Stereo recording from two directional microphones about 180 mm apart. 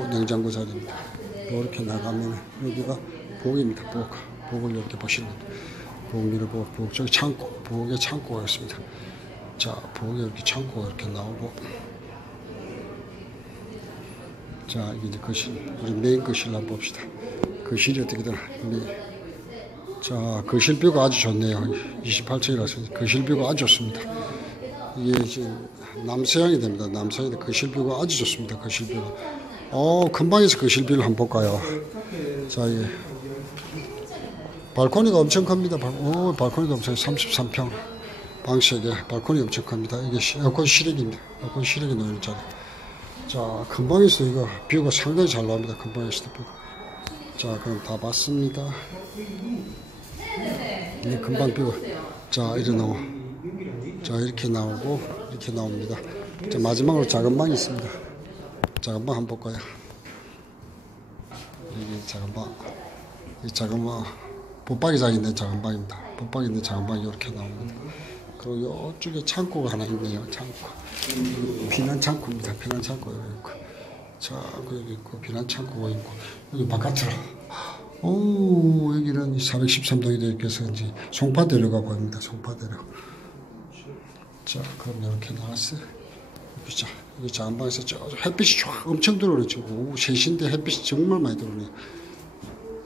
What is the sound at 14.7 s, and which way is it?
Speech, 5° right (ahead or behind).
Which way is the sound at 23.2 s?
5° right (ahead or behind).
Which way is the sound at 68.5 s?
5° left (ahead or behind).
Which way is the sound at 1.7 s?
15° right (ahead or behind).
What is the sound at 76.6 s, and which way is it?
A man's voice, 5° left (ahead or behind).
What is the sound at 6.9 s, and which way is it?
A man's voice, 5° left (ahead or behind).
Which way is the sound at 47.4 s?
10° right (ahead or behind).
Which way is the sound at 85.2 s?
5° right (ahead or behind).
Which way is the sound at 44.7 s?
5° right (ahead or behind).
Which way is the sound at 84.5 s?
10° left (ahead or behind).